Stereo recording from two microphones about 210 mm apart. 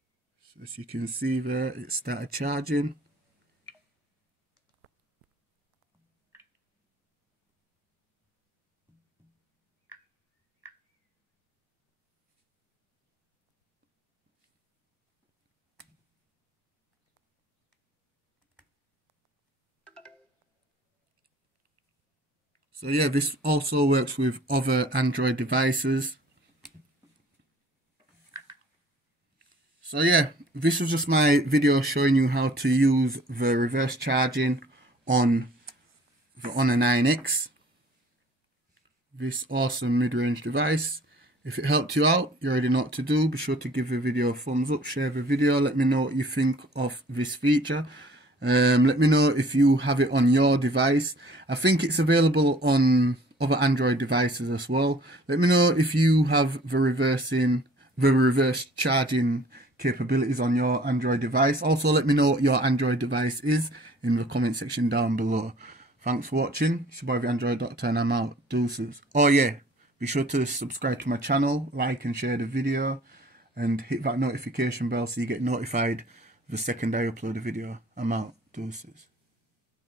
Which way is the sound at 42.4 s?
45° right (ahead or behind).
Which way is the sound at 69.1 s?
35° right (ahead or behind).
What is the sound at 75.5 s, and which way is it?
Speech, 30° right (ahead or behind).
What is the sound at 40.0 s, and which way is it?
Speech, 55° right (ahead or behind).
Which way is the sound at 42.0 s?
60° right (ahead or behind).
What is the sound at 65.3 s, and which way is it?
Speech, 35° right (ahead or behind).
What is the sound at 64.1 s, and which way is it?
Speech, 50° right (ahead or behind).